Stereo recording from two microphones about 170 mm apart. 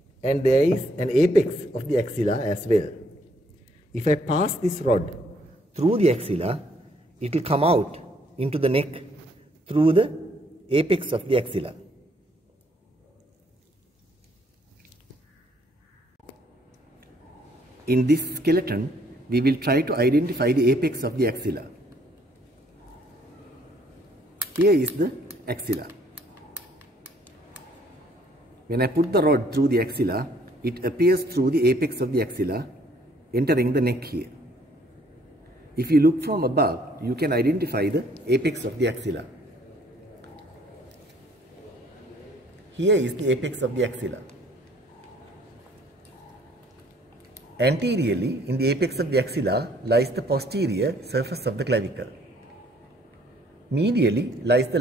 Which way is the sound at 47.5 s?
80° right.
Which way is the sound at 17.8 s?
65° right (ahead or behind).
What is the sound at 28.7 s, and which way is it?
A man's voice, 65° right (ahead or behind).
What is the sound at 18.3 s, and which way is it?
A man's voice, 65° right (ahead or behind).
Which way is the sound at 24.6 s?
65° right (ahead or behind).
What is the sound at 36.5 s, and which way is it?
A man's voice, 65° right (ahead or behind).